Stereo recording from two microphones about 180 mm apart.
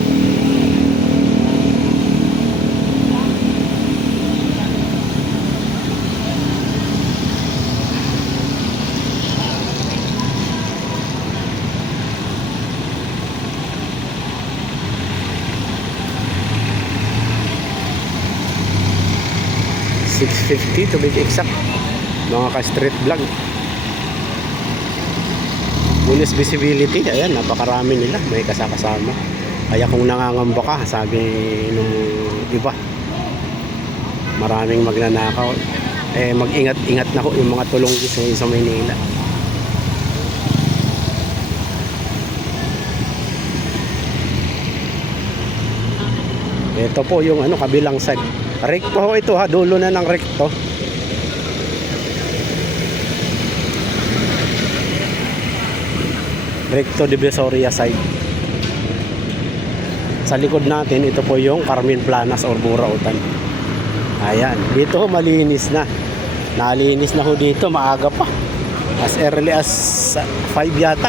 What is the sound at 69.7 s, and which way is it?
Speech, 30° right (ahead or behind).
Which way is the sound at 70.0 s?
10° right (ahead or behind).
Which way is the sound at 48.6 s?
10° right (ahead or behind).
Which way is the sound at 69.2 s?
10° right (ahead or behind).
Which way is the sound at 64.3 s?
15° right (ahead or behind).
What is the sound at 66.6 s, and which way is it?
Speech, 20° right (ahead or behind).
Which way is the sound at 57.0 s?
10° right (ahead or behind).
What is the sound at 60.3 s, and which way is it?
Speech, 5° right (ahead or behind).